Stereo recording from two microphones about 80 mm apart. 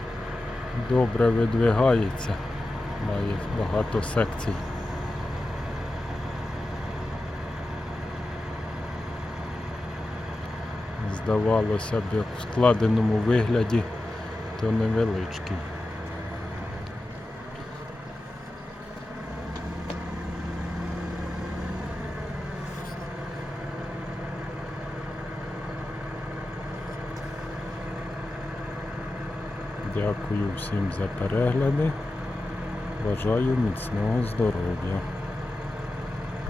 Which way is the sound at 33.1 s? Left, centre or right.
Left.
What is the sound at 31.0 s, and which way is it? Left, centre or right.
Speech, left.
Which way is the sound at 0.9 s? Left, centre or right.
Centre.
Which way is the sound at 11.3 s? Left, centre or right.
Centre.